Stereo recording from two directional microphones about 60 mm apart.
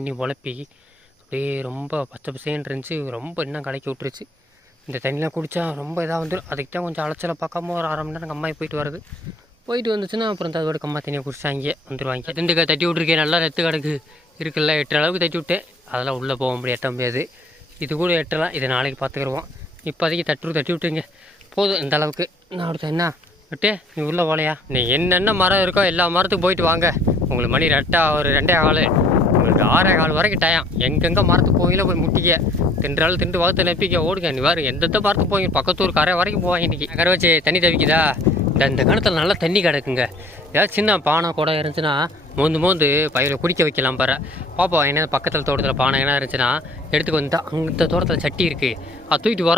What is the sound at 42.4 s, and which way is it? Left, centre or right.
Speech, right.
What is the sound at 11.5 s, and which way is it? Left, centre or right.
Speech, right.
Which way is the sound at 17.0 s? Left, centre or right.
Right.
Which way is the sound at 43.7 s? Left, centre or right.
Right.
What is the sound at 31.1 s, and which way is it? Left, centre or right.
Speech, right.